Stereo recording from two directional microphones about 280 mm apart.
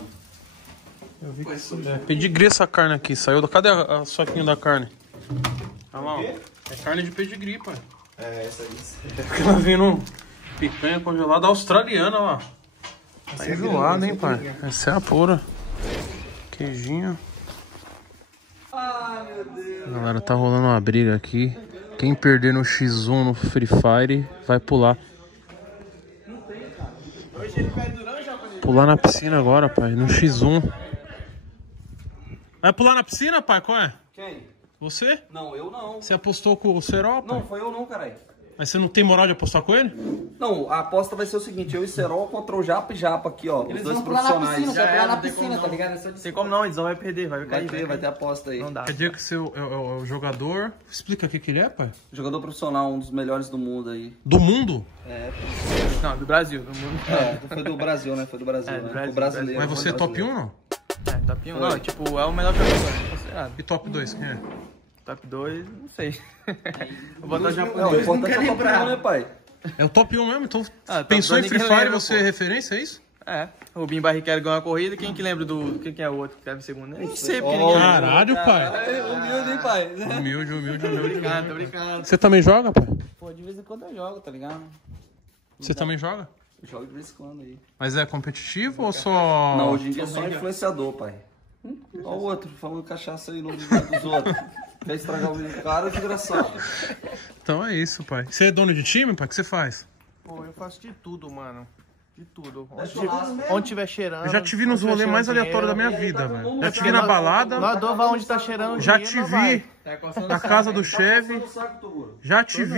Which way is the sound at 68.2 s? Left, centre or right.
Left.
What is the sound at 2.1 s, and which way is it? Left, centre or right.
Speech, left.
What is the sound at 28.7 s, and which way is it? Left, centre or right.
Speech, right.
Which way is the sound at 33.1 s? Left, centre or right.
Left.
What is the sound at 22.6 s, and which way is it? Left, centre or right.
Speech, centre.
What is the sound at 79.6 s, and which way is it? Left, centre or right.
Speech, left.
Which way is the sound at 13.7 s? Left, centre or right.
Centre.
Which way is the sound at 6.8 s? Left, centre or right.
Centre.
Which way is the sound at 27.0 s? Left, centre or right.
Left.